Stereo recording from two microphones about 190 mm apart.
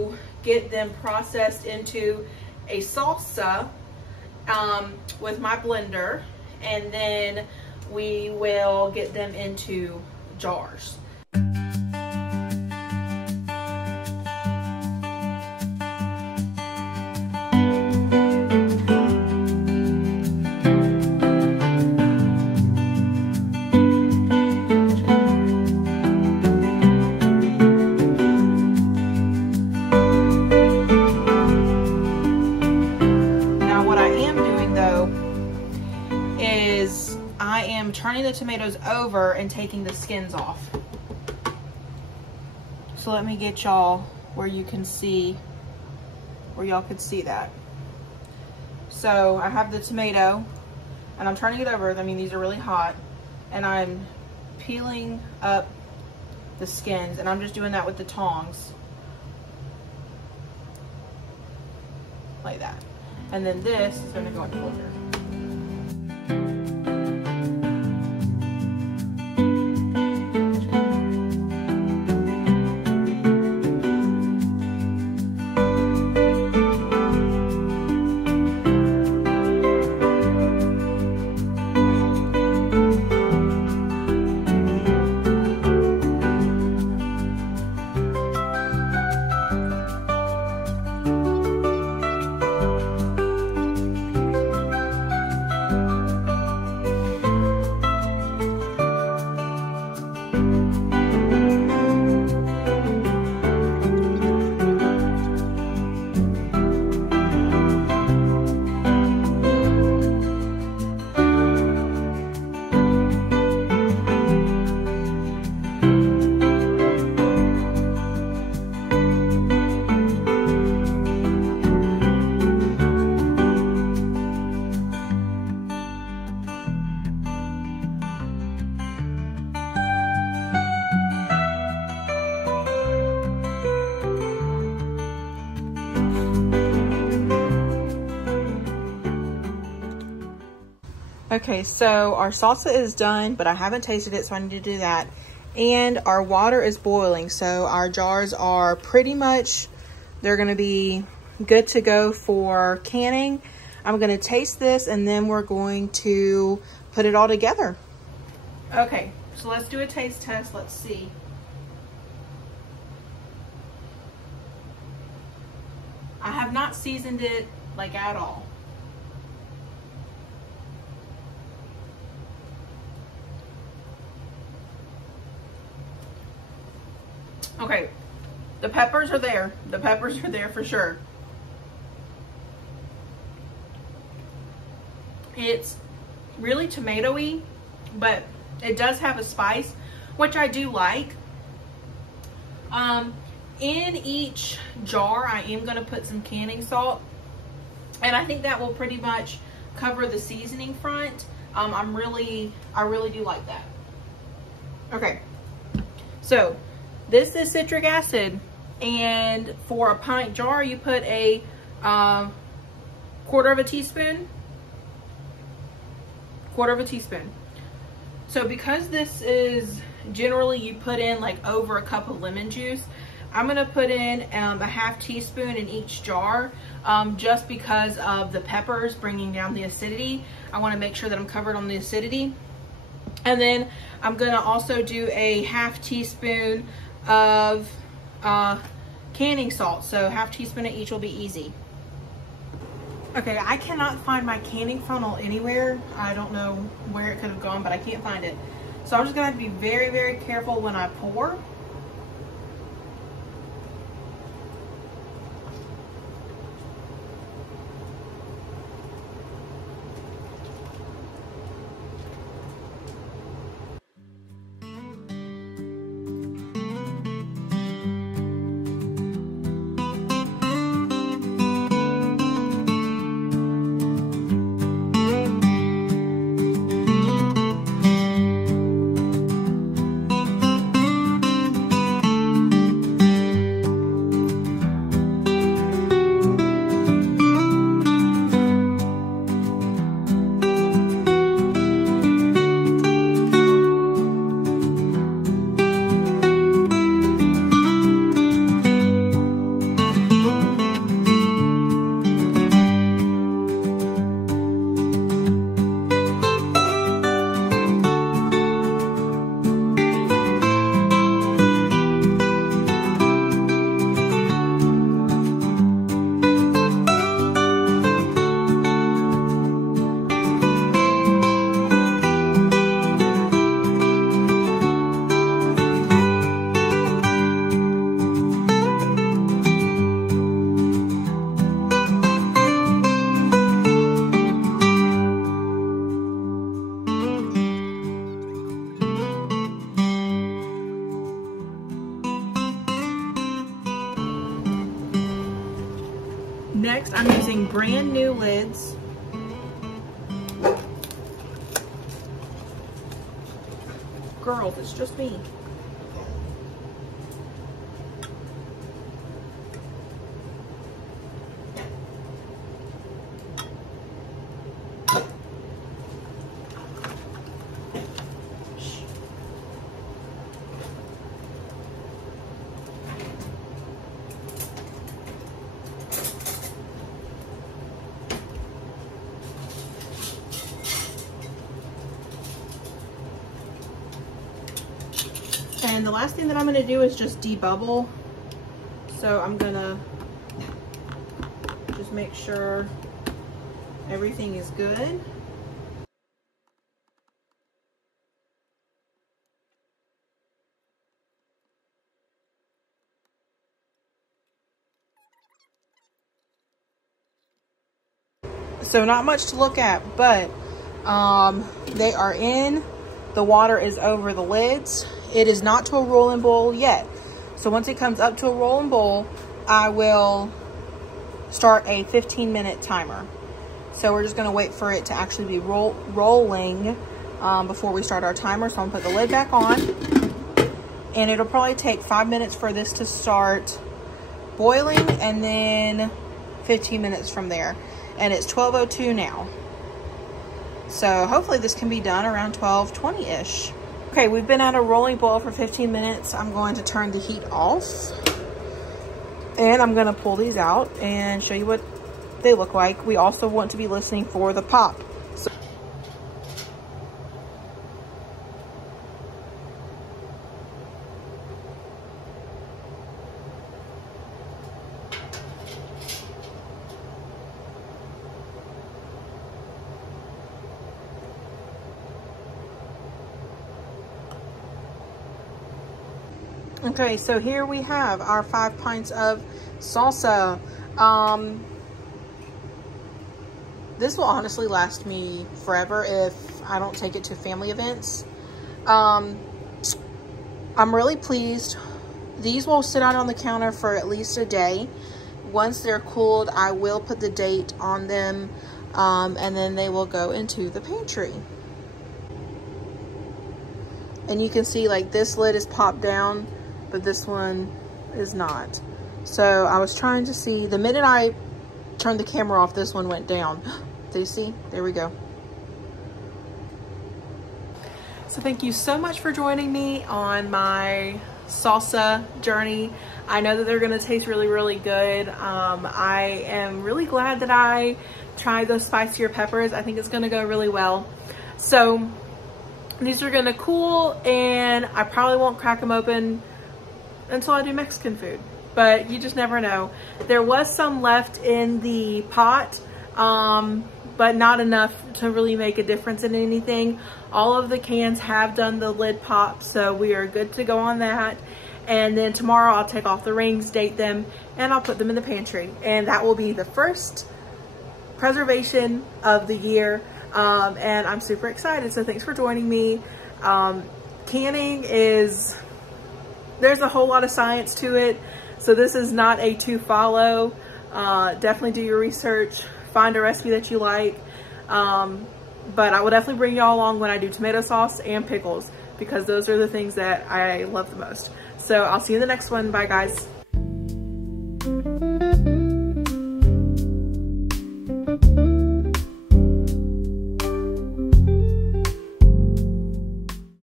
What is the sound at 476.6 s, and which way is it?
A woman's voice, 10° left (ahead or behind).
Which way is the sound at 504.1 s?
15° left (ahead or behind).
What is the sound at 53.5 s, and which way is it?
A woman's voice, 10° left (ahead or behind).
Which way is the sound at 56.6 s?
5° left (ahead or behind).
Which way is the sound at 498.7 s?
20° left (ahead or behind).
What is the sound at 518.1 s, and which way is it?
A woman's voice, 5° right (ahead or behind).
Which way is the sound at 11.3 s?
Centre (ahead or behind).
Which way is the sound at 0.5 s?
10° left (ahead or behind).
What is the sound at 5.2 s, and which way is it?
Speech, 5° left (ahead or behind).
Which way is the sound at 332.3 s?
Centre (ahead or behind).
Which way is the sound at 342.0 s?
Centre (ahead or behind).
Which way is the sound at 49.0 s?
5° left (ahead or behind).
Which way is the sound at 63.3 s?
5° left (ahead or behind).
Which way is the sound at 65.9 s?
Centre (ahead or behind).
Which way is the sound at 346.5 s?
10° left (ahead or behind).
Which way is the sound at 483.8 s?
15° left (ahead or behind).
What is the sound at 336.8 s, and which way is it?
Music, centre (ahead or behind).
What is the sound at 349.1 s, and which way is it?
Music, centre (ahead or behind).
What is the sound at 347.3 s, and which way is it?
Speech, 10° left (ahead or behind).